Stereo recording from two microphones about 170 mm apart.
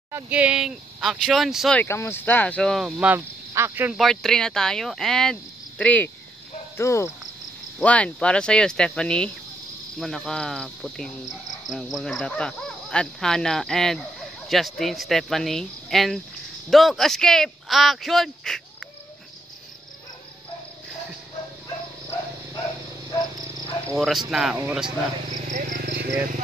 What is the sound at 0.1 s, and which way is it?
Speech, 10° right (ahead or behind).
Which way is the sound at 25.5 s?
60° right (ahead or behind).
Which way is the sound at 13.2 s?
5° left (ahead or behind).